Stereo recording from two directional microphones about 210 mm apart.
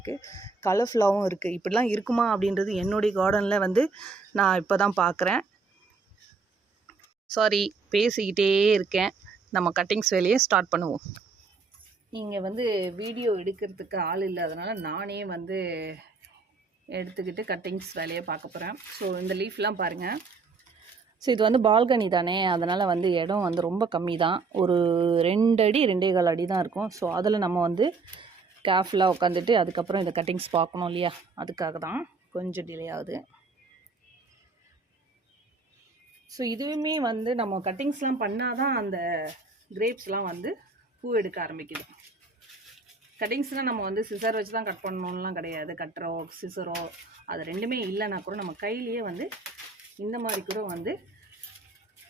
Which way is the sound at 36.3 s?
15° right (ahead or behind).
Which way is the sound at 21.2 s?
20° right (ahead or behind).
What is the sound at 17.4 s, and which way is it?
Speech, 50° right (ahead or behind).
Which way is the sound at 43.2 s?
45° right (ahead or behind).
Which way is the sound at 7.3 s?
Centre (ahead or behind).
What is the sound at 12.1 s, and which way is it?
A woman's voice, 25° right (ahead or behind).